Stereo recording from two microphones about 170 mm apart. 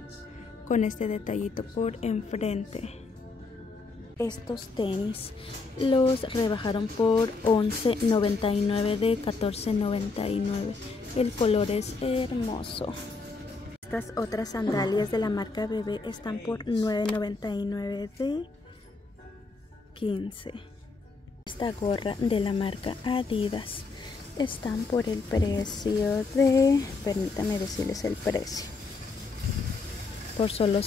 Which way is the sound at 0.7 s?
45° left (ahead or behind).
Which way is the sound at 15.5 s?
25° left (ahead or behind).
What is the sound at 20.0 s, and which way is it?
Speech, 30° left (ahead or behind).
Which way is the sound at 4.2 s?
25° left (ahead or behind).